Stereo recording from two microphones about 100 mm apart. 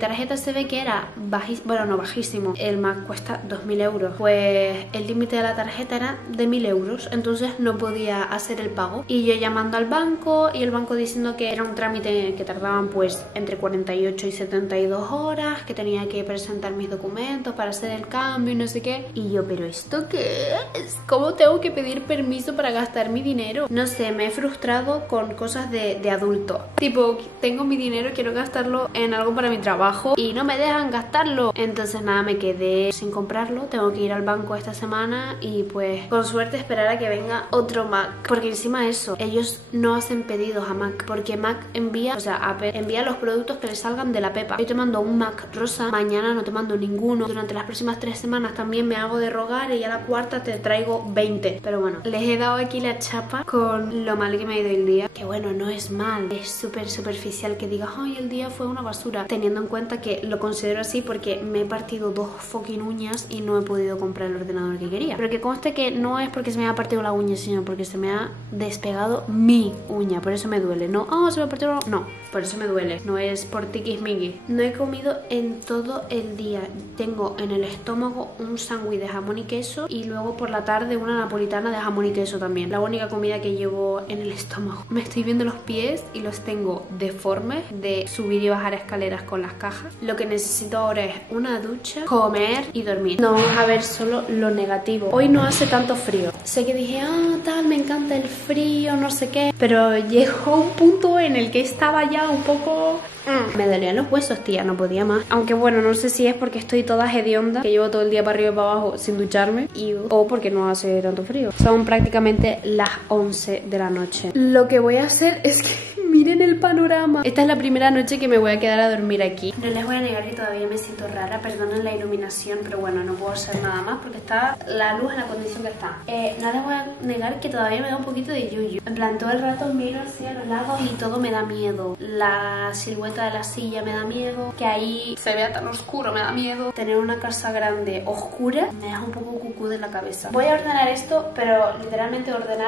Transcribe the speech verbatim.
tarjeta se ve que era bajísimo, bueno no bajísimo, el Mac cuesta dos mil euros, pues el límite de la tarjeta era de mil euros, entonces no podía hacer el pago. Y yo llamando al banco y el banco diciendo que era un trámite que tardaban pues entre cuarenta y ocho y setenta y dos horas, que tenía que presentar mis documentos para hacer el cambio y no sé qué. Y yo, ¿pero esto qué es? ¿Cómo tengo que pedir permiso para gastar mi dinero? No sé, me he frustrado con cosas de, de adulto. Tipo, tengo mi dinero, quiero gastarlo en algo para mi trabajo y no me dejan gastarlo. Entonces nada, me quedé sin comprarlo. Tengo que ir al banco esta semana y pues con suerte esperar a que venga otro Mac. Porque encima de eso, ellos no hacen pedidos a Mac, porque Mac envía, o sea, Apple envía los productos que le salgan de la pepa. Yo te mando un Mac rosa, mañana no te mando ninguno. Durante las próximas tres semanas también me hago de rogar y a la cuarta te traigo veinte. Pero bueno, les he dado aquí la chapa con lo mal que me ha ido el día. Que bueno, no es mal, es súper superficial que digas, ay, el día fue una basura, teniendo en cuenta que lo considero así porque me he partido dos fucking uñas y no he podido comprar el ordenador que quería. Pero que conste que no es porque se me ha partido la uña, sino porque se me ha despegado mi uña, por eso me duele. No, ah, oh, se me ha partido la... no, por eso me duele, no es por tiquismiquis. No he comido en todo el día, tengo en el estómago un sándwich de jamón y queso y luego por la tarde una napolitana de jamón y queso también. La única comida que llevo en el estómago. Me estoy viendo los pies y los tengo deformes de subir y bajar escaleras con las cajas. Lo que necesito ahora es una ducha, comer y dormir. No, vamos a ver solo lo negativo. Hoy no hace tanto frío. Sé que dije, ah, tal, me encanta el frío, no sé qué, pero llegó un punto en el que estaba ya un poco... Mm. Me dolían los huesos, tía, no podía más. Aunque bueno, no sé si es porque estoy toda hedionda, que llevo todo el día para arriba y para abajo sin ducharme, y, o porque no hace tanto frío. Son prácticamente las once de la noche. Lo que voy a hacer es que miren el panorama. Esta es la primera noche que me voy a quedar a dormir aquí. No les voy a negar que todavía me siento rara, perdonen la iluminación, pero bueno, no puedo hacer nada más porque está la luz en la condición que está. Eh, no les voy a negar que todavía me da un poquito de yuyu. En plan, todo el rato miro hacia los lados y todo me da miedo. La silueta de la silla me da miedo, que ahí se vea tan oscuro me da miedo. Tener una casa grande oscura me da un poco cucú de la cabeza. Voy a ordenar esto, pero literalmente ordenar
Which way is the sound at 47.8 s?
10° left (ahead or behind).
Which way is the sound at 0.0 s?
5° left (ahead or behind).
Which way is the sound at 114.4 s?
20° left (ahead or behind).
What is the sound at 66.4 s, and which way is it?
A woman's voice, centre (ahead or behind).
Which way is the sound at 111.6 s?
15° right (ahead or behind).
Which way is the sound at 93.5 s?
15° right (ahead or behind).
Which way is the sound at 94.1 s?
15° left (ahead or behind).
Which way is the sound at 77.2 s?
10° left (ahead or behind).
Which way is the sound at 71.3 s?
10° left (ahead or behind).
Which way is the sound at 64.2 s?
5° left (ahead or behind).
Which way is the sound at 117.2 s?
10° left (ahead or behind).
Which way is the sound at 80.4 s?
Centre (ahead or behind).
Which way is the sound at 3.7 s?
5° left (ahead or behind).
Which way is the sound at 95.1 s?
Centre (ahead or behind).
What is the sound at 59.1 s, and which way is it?
A woman's voice, 10° left (ahead or behind).